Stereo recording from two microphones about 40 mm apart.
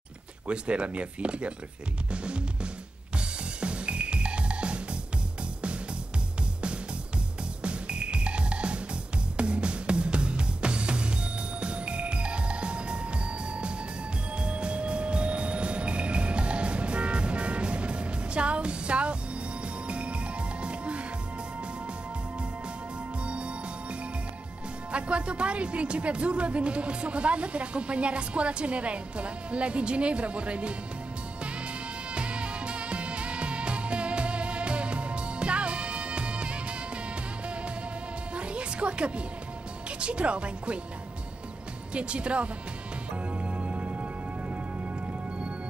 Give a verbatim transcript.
Questa è la mia figlia preferita. Ciao, ciao. A quanto pare il principe azzurro è venuto col suo cavallo per accompagnare a scuola Cenerentola. La di Ginevra, vorrei dire. Ciao! Non riesco a capire. Che ci trova in quella? Che ci trova?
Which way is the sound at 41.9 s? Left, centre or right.
Right.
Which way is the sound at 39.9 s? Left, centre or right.
Right.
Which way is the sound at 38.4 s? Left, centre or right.
Right.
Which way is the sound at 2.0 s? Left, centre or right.
Right.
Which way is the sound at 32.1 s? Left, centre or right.
Right.